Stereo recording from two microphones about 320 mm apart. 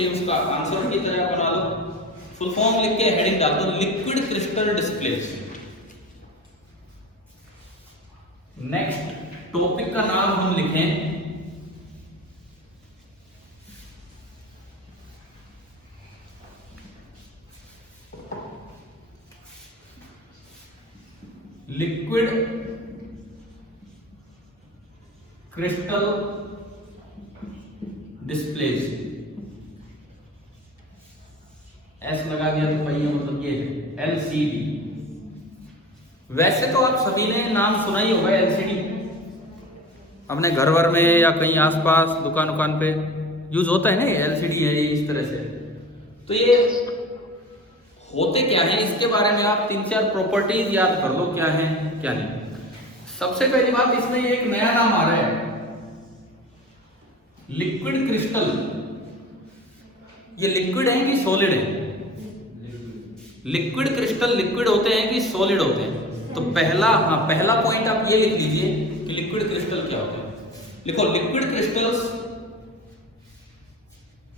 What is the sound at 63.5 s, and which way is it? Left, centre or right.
A man's voice, centre.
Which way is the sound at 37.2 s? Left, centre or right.
Centre.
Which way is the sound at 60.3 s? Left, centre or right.
Centre.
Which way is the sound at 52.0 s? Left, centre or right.
Centre.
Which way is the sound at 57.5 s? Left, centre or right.
Centre.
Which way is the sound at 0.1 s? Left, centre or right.
Centre.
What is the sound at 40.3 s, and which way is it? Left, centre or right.
Mantra, centre.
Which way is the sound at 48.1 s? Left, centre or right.
Centre.